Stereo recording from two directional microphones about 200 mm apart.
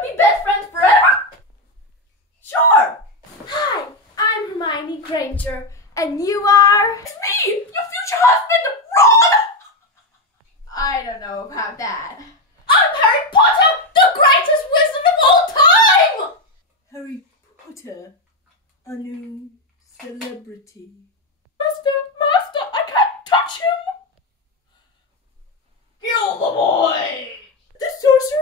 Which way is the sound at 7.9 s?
15° left (ahead or behind).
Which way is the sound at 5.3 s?
5° left (ahead or behind).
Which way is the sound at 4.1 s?
20° left (ahead or behind).